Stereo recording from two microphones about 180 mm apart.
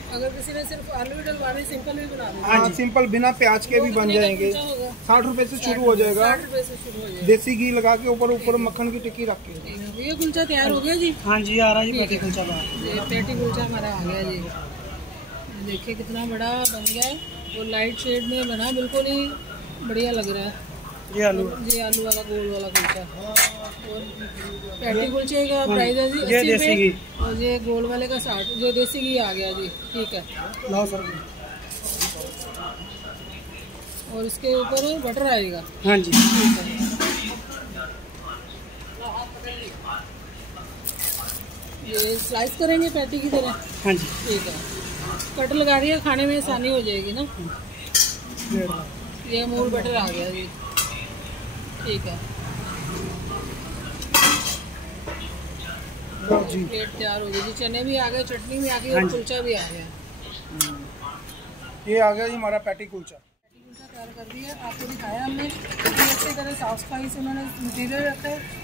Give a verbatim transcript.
अगर किसी ने सिर्फ आलू भी डलवाने सिंपल भी बना दें, हाँ सिंपल बिना प्याज के भी बन जाएंगे। साठ रुपए से शुरू हो जाएगा, साठ रुपए से शुरू हो जाएगा। देसी घी लगा के ऊपर ऊपर मक्खन की टिक्की रख के। ये कुलचा तैयार हो गया जी? हाँ जी आ रहा जी पेटी कुलचा। पेटी कुलचा हमारा आ गया जी। देखिए कितना बड़ा बन गया है, वो लाइट शेड में बना, बिल्कुल ही बढ़िया लग रहा है। ये आलू जी आलू वाला गोल वाला कुलचा। और पैटी कुलचे का प्राइस है जी ये देसी घी, और ये गोल वाले का साठ। ये देसी घी आ गया जी, ठीक है लाओ सर। और इसके ऊपर बटर आएगा। हाँ जी ठीक है। ये स्लाइस करेंगे पैटी की तरह? हाँ जी ठीक है। कट लगा रही है, खाने में आसानी हो जाएगी ना। ये अमूल बटर आ गया जी, ठीक है प्लेट तैयार हो गई जी। चने भी आ गए, चटनी भी आ गई, और कुलचा भी आ गया। ये आ गया जी हमारा पैटी कुलचा। पैटी कुलचा तैयार कर दिया, आपको दिखाया हमने कितनी अच्छी तरह साफ सफाई से उन्होंने मटीरियल रखा है।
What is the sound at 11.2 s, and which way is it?
Speech, 30° left (ahead or behind).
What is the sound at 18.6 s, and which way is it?
Speech, 35° right (ahead or behind).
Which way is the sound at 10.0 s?
60° right (ahead or behind).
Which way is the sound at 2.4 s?
55° right (ahead or behind).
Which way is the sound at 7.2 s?
50° right (ahead or behind).